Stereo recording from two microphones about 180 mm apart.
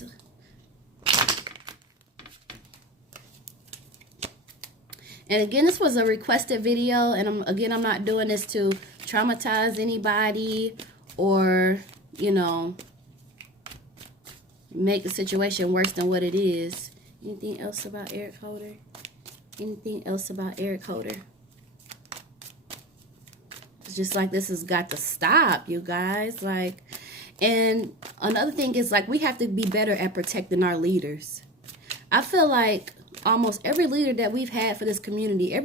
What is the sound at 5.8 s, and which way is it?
Speech, 60° right (ahead or behind).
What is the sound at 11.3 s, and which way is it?
Speech, 65° right (ahead or behind).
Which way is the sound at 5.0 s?
60° right (ahead or behind).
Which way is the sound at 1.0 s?
25° right (ahead or behind).